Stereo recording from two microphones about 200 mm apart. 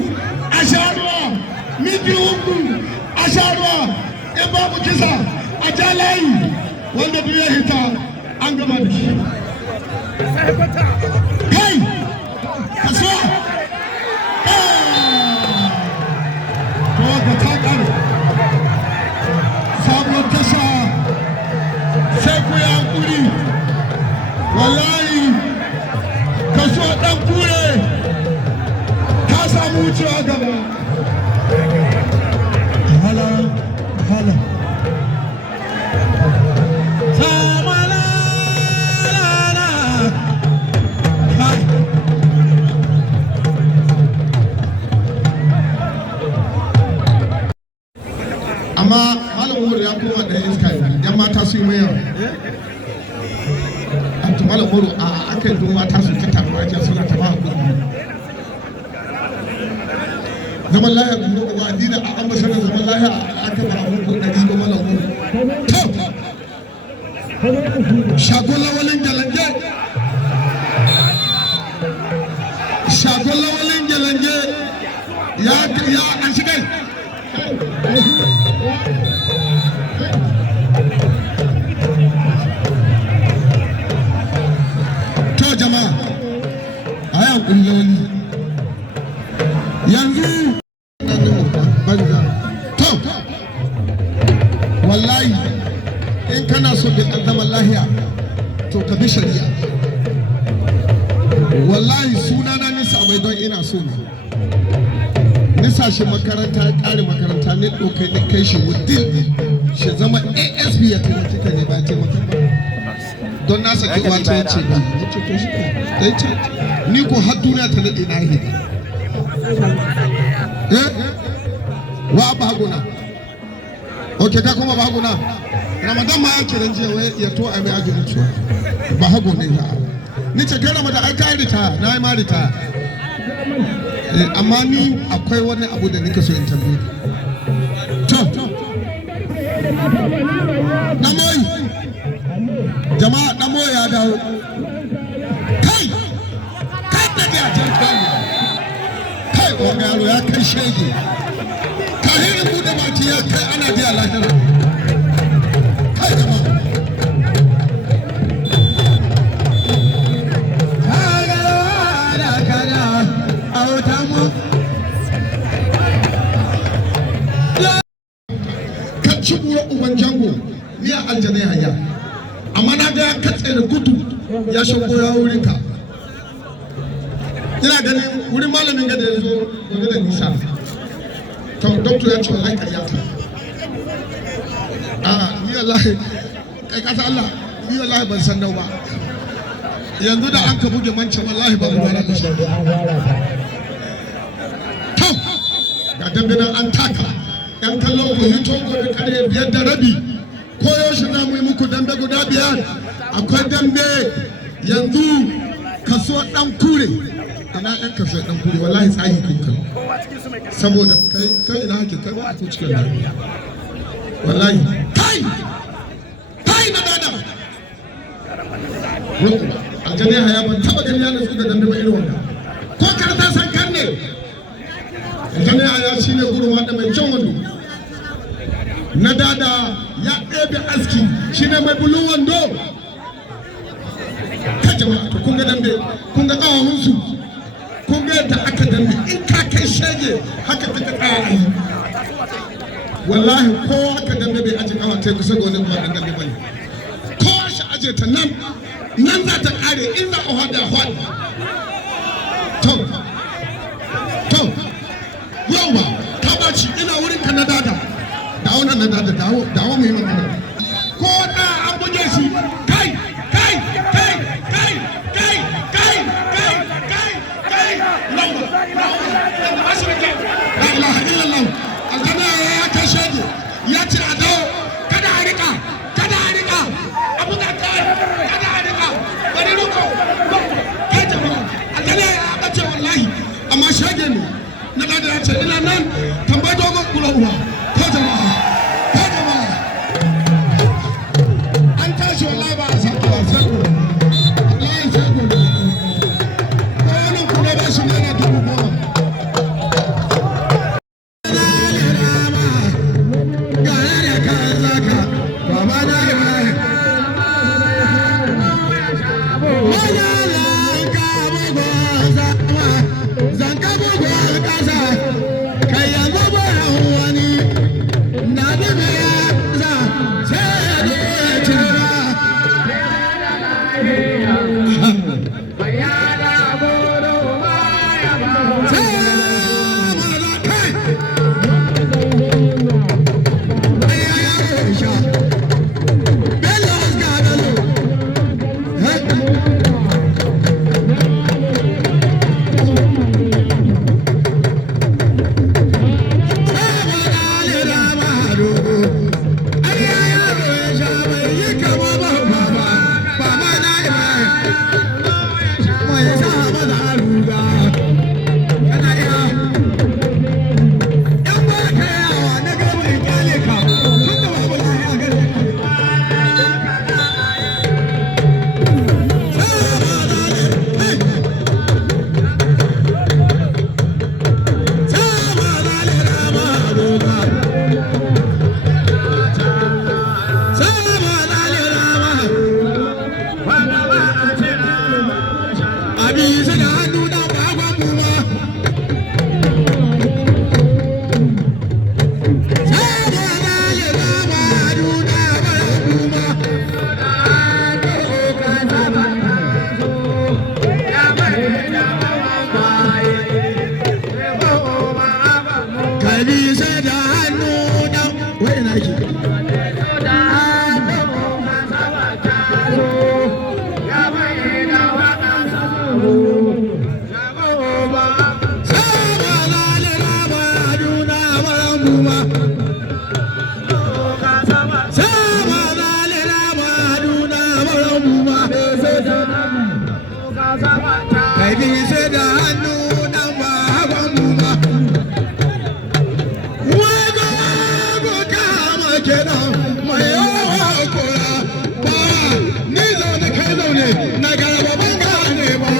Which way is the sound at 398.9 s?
55° left (ahead or behind).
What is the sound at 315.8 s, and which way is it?
Music, 55° left (ahead or behind).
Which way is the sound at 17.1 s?
40° left (ahead or behind).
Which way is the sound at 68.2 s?
60° left (ahead or behind).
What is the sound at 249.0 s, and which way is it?
A man's voice, 60° left (ahead or behind).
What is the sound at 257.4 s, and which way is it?
A man's voice, 55° left (ahead or behind).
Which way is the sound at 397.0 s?
60° left (ahead or behind).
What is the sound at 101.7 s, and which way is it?
A man's voice, 55° left (ahead or behind).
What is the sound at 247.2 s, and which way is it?
Music, 60° left (ahead or behind).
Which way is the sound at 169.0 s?
65° left (ahead or behind).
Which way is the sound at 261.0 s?
60° left (ahead or behind).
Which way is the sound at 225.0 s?
60° left (ahead or behind).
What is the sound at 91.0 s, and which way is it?
Music, 55° left (ahead or behind).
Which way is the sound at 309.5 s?
55° left (ahead or behind).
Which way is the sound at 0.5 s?
40° left (ahead or behind).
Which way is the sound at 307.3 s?
55° left (ahead or behind).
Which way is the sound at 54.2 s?
55° left (ahead or behind).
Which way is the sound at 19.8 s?
45° left (ahead or behind).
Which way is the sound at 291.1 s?
50° left (ahead or behind).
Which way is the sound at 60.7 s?
55° left (ahead or behind).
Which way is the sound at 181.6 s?
60° left (ahead or behind).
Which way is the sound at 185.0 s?
60° left (ahead or behind).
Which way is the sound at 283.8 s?
60° left (ahead or behind).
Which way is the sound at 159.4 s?
45° left (ahead or behind).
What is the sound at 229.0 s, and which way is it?
A man's voice, 60° left (ahead or behind).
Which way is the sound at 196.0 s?
60° left (ahead or behind).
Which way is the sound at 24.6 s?
35° left (ahead or behind).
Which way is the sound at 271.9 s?
60° left (ahead or behind).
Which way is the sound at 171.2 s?
35° left (ahead or behind).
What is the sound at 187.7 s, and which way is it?
A man's voice, 60° left (ahead or behind).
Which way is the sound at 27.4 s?
35° left (ahead or behind).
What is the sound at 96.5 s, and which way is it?
Speech, 55° left (ahead or behind).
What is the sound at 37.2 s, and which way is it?
Music, 40° left (ahead or behind).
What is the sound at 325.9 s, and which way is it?
Music, 55° left (ahead or behind).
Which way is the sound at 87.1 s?
60° left (ahead or behind).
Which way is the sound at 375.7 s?
55° left (ahead or behind).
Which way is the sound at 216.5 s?
60° left (ahead or behind).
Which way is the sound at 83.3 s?
15° right (ahead or behind).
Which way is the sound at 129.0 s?
45° left (ahead or behind).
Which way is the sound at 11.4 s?
40° left (ahead or behind).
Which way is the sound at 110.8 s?
25° left (ahead or behind).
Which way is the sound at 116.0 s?
55° left (ahead or behind).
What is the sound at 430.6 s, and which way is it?
Music, 60° left (ahead or behind).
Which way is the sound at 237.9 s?
60° left (ahead or behind).